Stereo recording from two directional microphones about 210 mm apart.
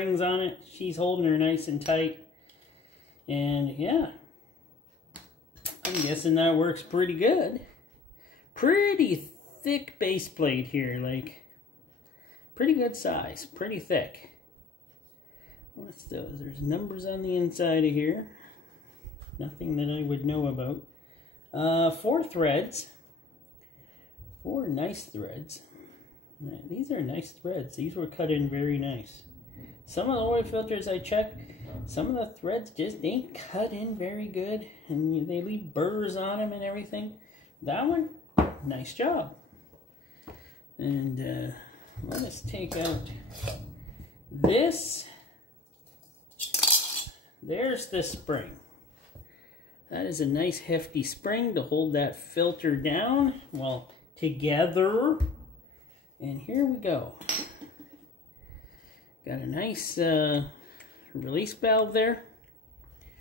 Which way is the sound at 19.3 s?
30° left (ahead or behind).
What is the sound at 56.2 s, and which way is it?
Speech, 30° left (ahead or behind).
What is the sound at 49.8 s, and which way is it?
Speech, 45° left (ahead or behind).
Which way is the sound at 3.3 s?
30° left (ahead or behind).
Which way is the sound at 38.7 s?
35° left (ahead or behind).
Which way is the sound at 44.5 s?
30° left (ahead or behind).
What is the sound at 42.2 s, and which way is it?
Dishes, 35° left (ahead or behind).